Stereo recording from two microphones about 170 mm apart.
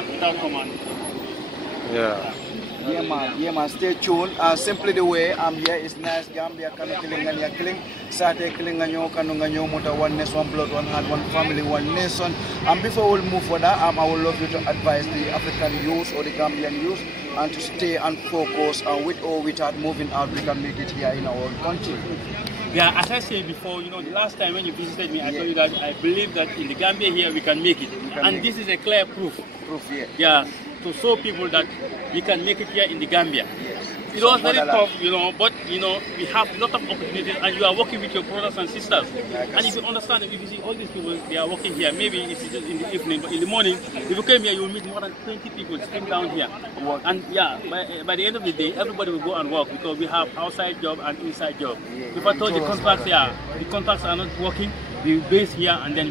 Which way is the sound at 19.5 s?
5° left (ahead or behind).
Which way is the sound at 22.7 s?
10° right (ahead or behind).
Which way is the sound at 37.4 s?
Centre (ahead or behind).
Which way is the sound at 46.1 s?
5° right (ahead or behind).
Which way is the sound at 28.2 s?
15° right (ahead or behind).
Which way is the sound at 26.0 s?
55° right (ahead or behind).